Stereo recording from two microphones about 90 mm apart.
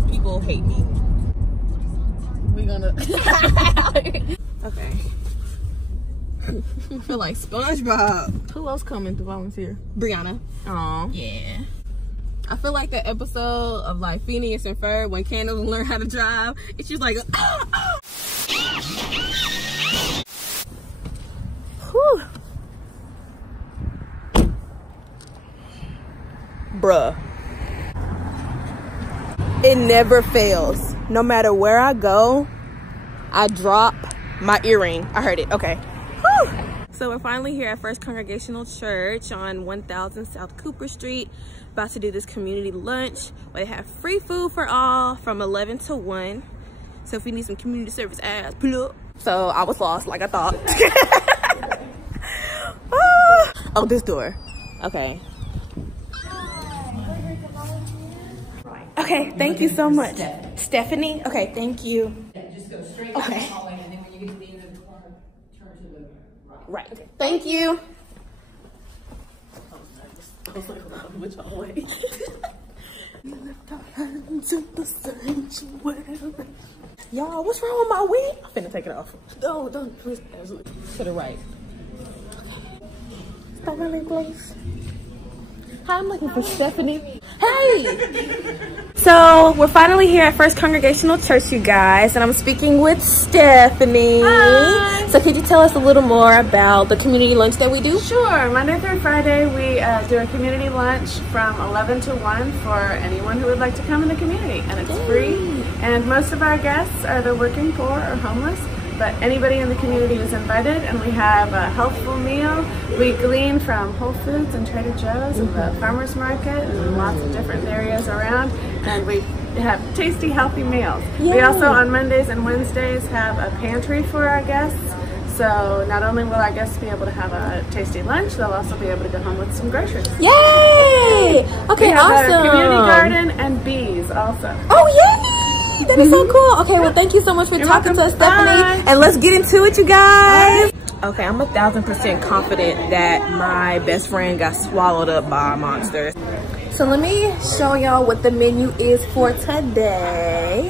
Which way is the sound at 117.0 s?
10° left (ahead or behind).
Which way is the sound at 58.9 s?
25° right (ahead or behind).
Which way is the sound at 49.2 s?
35° right (ahead or behind).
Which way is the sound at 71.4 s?
10° right (ahead or behind).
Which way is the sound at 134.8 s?
65° right (ahead or behind).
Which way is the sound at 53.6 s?
40° right (ahead or behind).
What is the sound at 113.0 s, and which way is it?
A woman's voice, 10° left (ahead or behind).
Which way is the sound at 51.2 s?
20° right (ahead or behind).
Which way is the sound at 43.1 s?
20° left (ahead or behind).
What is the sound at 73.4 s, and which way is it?
Speech, 40° right (ahead or behind).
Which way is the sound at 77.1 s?
40° right (ahead or behind).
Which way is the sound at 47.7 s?
20° left (ahead or behind).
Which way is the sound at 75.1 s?
45° right (ahead or behind).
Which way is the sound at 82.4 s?
50° right (ahead or behind).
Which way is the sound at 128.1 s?
5° left (ahead or behind).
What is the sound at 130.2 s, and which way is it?
Speech, 60° right (ahead or behind).